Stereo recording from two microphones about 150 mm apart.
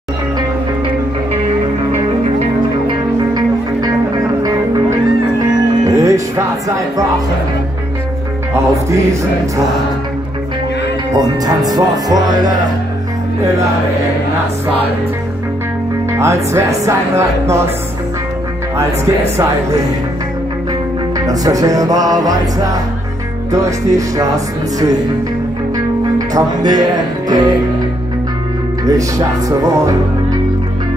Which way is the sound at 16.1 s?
20° right (ahead or behind).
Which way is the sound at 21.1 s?
25° right (ahead or behind).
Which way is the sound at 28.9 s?
20° right (ahead or behind).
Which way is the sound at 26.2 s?
25° right (ahead or behind).